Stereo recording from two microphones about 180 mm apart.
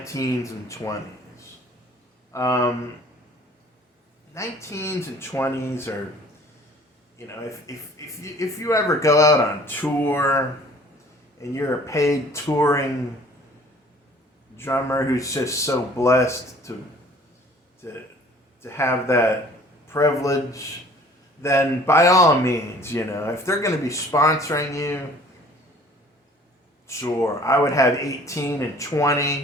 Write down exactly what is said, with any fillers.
teens and twenties. Um, nineteens and twenties are, you know, if if if you, if you ever go out on tour and you're a paid touring drummer who's just so blessed to to to have that privilege, then by all means, you know, if they're going to be sponsoring you, sure, I would have eighteen and twenty.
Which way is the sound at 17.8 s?
15° left (ahead or behind).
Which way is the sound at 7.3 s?
15° left (ahead or behind).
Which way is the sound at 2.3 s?
15° left (ahead or behind).